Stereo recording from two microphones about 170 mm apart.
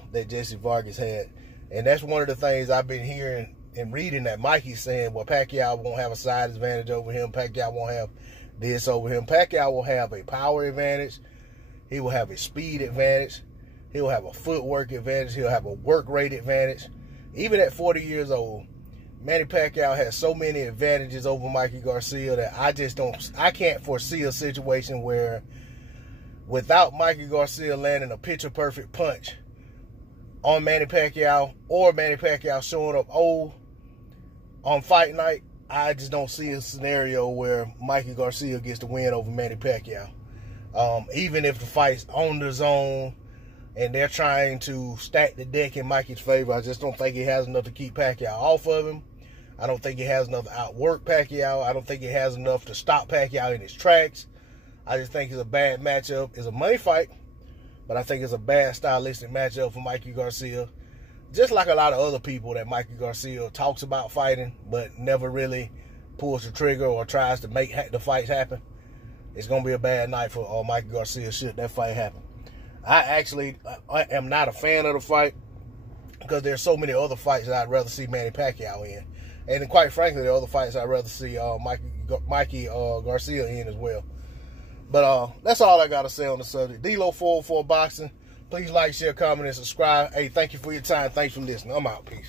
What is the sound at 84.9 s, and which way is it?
A man's voice, 30° right (ahead or behind).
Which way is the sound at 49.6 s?
40° right (ahead or behind).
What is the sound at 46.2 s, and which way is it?
Speech, 30° right (ahead or behind).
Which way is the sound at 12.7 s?
40° right (ahead or behind).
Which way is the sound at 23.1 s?
35° right (ahead or behind).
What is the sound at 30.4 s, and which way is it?
A man's voice, 35° right (ahead or behind).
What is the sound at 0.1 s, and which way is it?
Speech, 30° right (ahead or behind).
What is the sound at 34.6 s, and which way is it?
A man's voice, 40° right (ahead or behind).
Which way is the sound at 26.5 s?
35° right (ahead or behind).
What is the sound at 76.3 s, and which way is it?
A man's voice, 40° right (ahead or behind).